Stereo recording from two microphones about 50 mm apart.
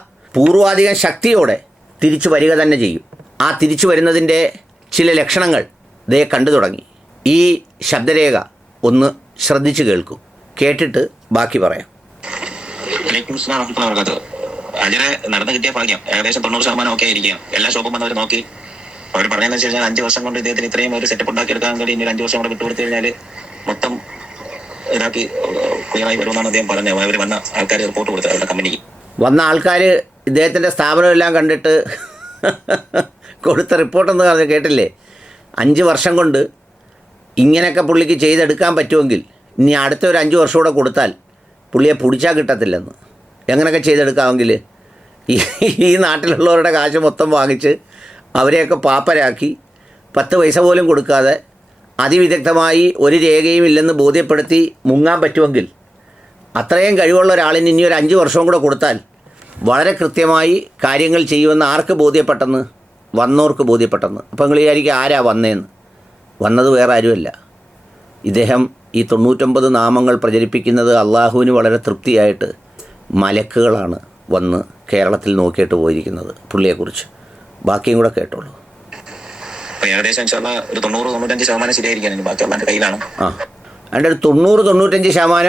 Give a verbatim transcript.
പൂർവാധികം ശക്തിയോടെ തിരിച്ചു വരിക തന്നെ ചെയ്യും. ആ തിരിച്ചു വരുന്നതിൻ്റെ ചില ലക്ഷണങ്ങൾ ദേ കണ്ടു തുടങ്ങി. ഈ ശബ്ദരേഖ ഒന്ന് ശ്രദ്ധിച്ചു കേൾക്കൂ, കേട്ടിട്ട് ബാക്കി പറയാം. അജരെ നടന്നു കിട്ടിയ ഭാഗ്യം ഏകദേശം തൊണ്ണൂറ് ശതമാനം ഒക്കെ ആയിരിക്കുകയാണ്. എല്ലാ ഷോപ്പും വന്നവർ നോക്കി അവർ പറഞ്ഞതെന്ന് വെച്ച് കഴിഞ്ഞാൽ അഞ്ച് വർഷം കൊണ്ട് ഇദ്ദേഹത്തിന് ഇത്രയും ഒരു സെറ്റപ്പ് ഉണ്ടാക്കി എടുക്കാൻ വേണ്ടി ഇനി അഞ്ച് വർഷം കൂടെ വിട്ടുകൊടുത്തു കഴിഞ്ഞാൽ മൊത്തം ഇതാക്കി ക്ലിയറായി വരുമെന്നാണ് അദ്ദേഹം പറഞ്ഞത്. അവർ വന്ന ആൾക്കാർ റിപ്പോർട്ട് കൊടുത്തത് അവരുടെ കമ്പനിക്ക്. വന്ന ആൾക്കാർ ഇദ്ദേഹത്തിൻ്റെ സ്ഥാപനമെല്ലാം കണ്ടിട്ട് കൊടുത്ത റിപ്പോർട്ടെന്ന് പറഞ്ഞ് കേട്ടില്ലേ? അഞ്ച് വർഷം കൊണ്ട് ഇങ്ങനെയൊക്കെ പുള്ളിക്ക് ചെയ്തെടുക്കാൻ പറ്റുമെങ്കിൽ ഇനി അടുത്ത ഒരു അഞ്ച് വർഷം കൂടെ കൊടുത്താൽ പുള്ളിയെ പിടിച്ചാൽ കിട്ടത്തില്ലെന്ന്. എങ്ങനെയൊക്കെ ചെയ്തെടുക്കാമെങ്കിൽ ഈ നാട്ടിലുള്ളവരുടെ കാശ് മൊത്തം വാങ്ങിച്ച് അവരെയൊക്കെ പാപ്പരാക്കി പത്ത് പൈസ പോലും കൊടുക്കാതെ അതിവിദഗ്ധമായി ഒരു രേഖയും ഇല്ലെന്ന് ബോധ്യപ്പെടുത്തി മുങ്ങാൻ പറ്റുമെങ്കിൽ അത്രയും കഴിവുള്ള ഒരാളിന് ഇനി ഒരു അഞ്ച് വർഷവും കൂടെ കൊടുത്താൽ വളരെ കൃത്യമായി കാര്യങ്ങൾ ചെയ്യുമെന്ന് ആർക്ക് ബോധ്യപ്പെട്ടെന്ന്? വന്നവർക്ക് ബോധ്യപ്പെട്ടെന്ന്. അപ്പോൾ നിങ്ങൾ വിചാരിക്കുക ആരാ വന്നേന്ന്? വന്നത് വേറെ ആരുമല്ല. ഇദ്ദേഹം ഈ തൊണ്ണൂറ്റൊമ്പത് നാമങ്ങൾ പ്രചരിപ്പിക്കുന്നത് അള്ളാഹുവിന് വളരെ തൃപ്തിയായിട്ട് മലക്കുകളാണ് വന്ന് കേരളത്തിൽ നോക്കിയിട്ട് പോയിരിക്കുന്നത് പുള്ളിയെക്കുറിച്ച്. ബാക്കിയും കൂടെ കേട്ടോളൂ. ഏകദേശം ഒരു തൊണ്ണൂറ് തൊണ്ണൂറ്റഞ്ച് ശതമാനം ശരിയായിരിക്കും. ബാക്കിയുള്ള കയ്യിലാണ്. അതിൻ്റെ ഒരു തൊണ്ണൂറ് തൊണ്ണൂറ്റഞ്ച് ശതമാനം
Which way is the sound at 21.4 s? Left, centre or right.
Centre.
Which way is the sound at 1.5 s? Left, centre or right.
Right.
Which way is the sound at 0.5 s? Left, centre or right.
Centre.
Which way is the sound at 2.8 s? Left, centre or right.
Centre.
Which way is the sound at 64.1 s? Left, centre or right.
Centre.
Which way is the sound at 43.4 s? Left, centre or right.
Centre.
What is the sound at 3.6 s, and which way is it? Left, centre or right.
Speech, centre.